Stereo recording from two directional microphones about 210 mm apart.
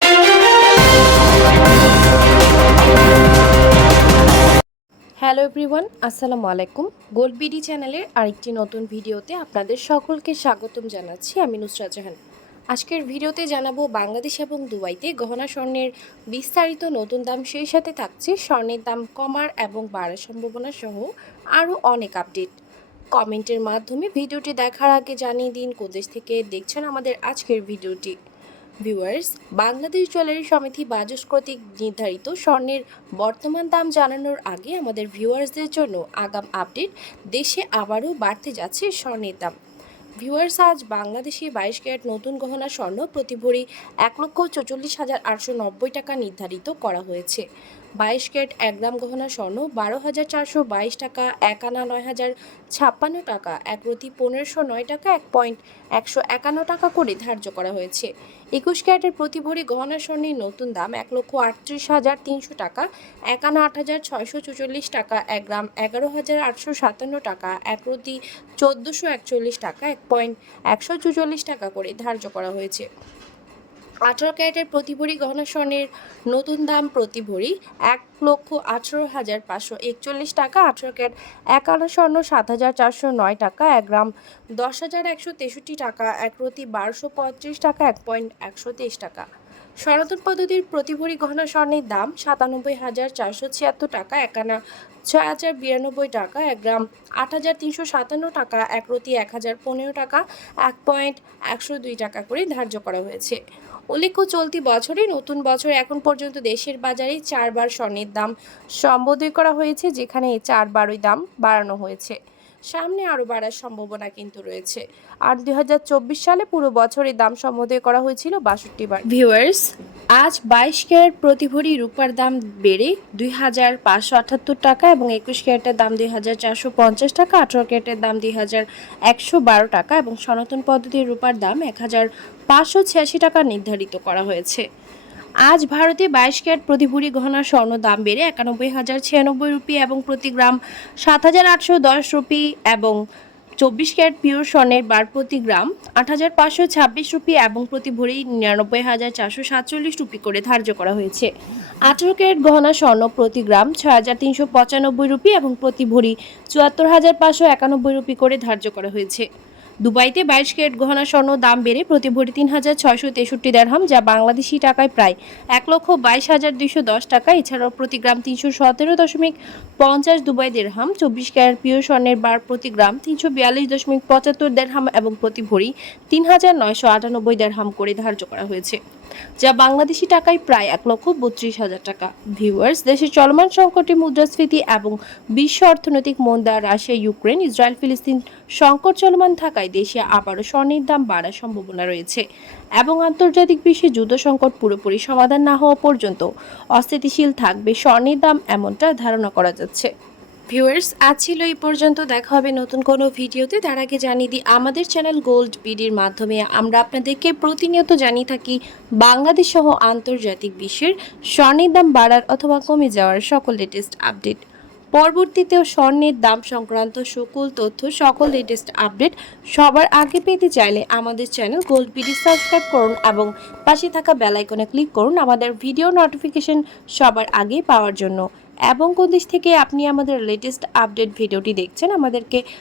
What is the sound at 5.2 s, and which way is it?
A woman's voice, 25° left (ahead or behind).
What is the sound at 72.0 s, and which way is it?
Speech, 5° left (ahead or behind).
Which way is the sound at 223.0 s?
30° left (ahead or behind).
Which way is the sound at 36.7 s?
40° left (ahead or behind).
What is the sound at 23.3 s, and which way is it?
A woman's voice, 40° left (ahead or behind).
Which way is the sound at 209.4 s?
30° left (ahead or behind).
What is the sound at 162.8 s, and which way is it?
A woman's voice, 30° left (ahead or behind).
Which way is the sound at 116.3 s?
40° left (ahead or behind).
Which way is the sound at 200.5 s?
35° left (ahead or behind).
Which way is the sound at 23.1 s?
40° left (ahead or behind).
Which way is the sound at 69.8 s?
45° left (ahead or behind).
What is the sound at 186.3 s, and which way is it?
A woman's voice, 30° left (ahead or behind).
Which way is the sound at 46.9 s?
45° left (ahead or behind).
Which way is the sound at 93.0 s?
45° left (ahead or behind).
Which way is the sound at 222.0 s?
Centre (ahead or behind).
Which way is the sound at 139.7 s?
35° left (ahead or behind).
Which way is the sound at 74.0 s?
40° left (ahead or behind).